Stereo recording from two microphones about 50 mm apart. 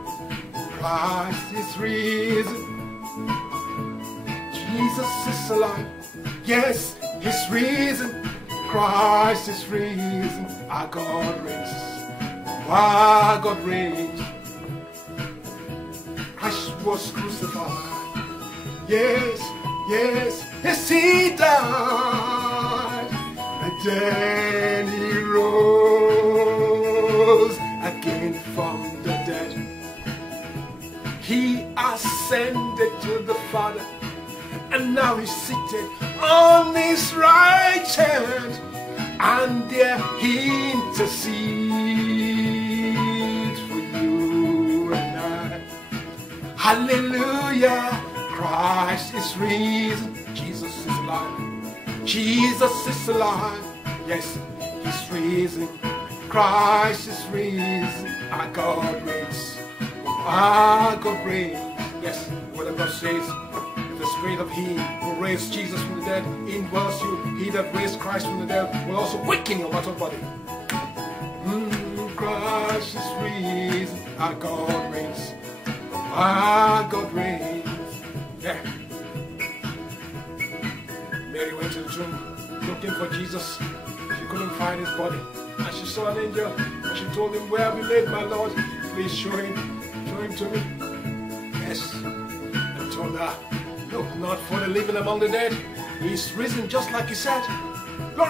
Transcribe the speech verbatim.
Christ is risen. Jesus is alive. Yes, he's risen. Christ is risen. Our God reigns. Our God reigns. Christ was crucified. Yes, yes, yes, he died. And then he rose again from the dead. He ascended to the Father, and now he's seated on his right hand, and there he intercedes for you and I. Hallelujah, Christ is risen. Jesus is alive. Jesus is alive. Yes, he's risen. Christ is risen. Our God reigns. Our God reigns. Yes, what the God says. The spirit of he who raised Jesus from the dead indwells you. He that raised Christ from the dead will also quicken your mortal body. Mm, Christ is risen. Our God reigns. Our God reigns. Yeah. Mary went to the tomb looking for Jesus. She couldn't find his body. And she saw an angel, and she told him, "Where have you laid my Lord? Please show him. Show him to me." Yes. And told her, "Look not for the living among the dead. He's risen just like he said."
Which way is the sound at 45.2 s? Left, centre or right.
Centre.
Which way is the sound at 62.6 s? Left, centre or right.
Centre.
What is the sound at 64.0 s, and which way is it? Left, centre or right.
Speech, centre.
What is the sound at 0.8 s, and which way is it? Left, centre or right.
Music, centre.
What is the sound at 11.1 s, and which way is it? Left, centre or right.
Music, left.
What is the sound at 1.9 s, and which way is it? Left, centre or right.
Music, centre.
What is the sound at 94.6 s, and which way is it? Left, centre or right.
Music, centre.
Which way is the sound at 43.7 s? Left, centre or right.
Left.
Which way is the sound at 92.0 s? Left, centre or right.
Left.